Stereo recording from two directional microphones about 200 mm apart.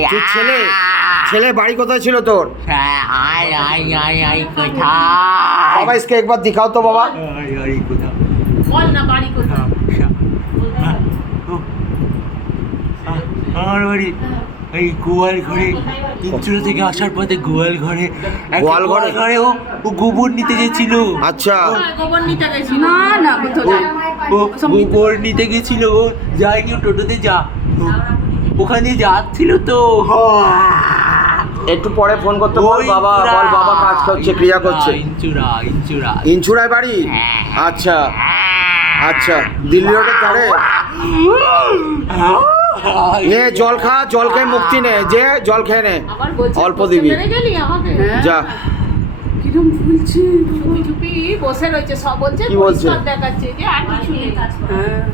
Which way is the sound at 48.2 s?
30° right (ahead or behind).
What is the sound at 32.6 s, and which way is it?
Speech, 15° right (ahead or behind).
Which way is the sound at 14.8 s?
10° right (ahead or behind).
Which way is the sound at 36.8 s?
20° right (ahead or behind).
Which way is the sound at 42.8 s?
25° right (ahead or behind).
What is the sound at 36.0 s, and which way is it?
Speech, 20° right (ahead or behind).